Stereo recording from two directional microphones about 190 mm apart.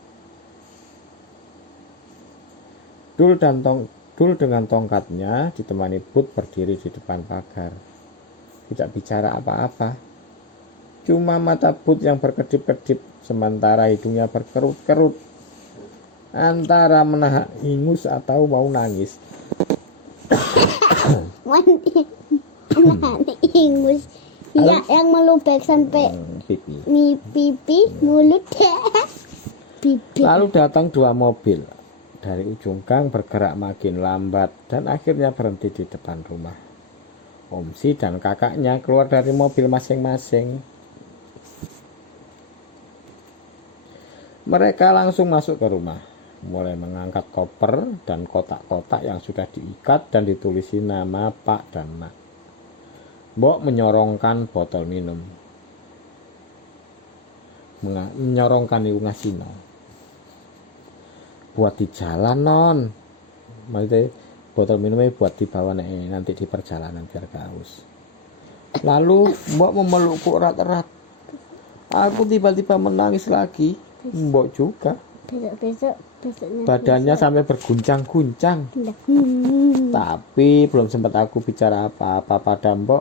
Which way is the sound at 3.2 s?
70° left (ahead or behind).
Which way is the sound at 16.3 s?
65° left (ahead or behind).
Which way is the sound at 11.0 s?
70° left (ahead or behind).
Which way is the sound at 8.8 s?
70° left (ahead or behind).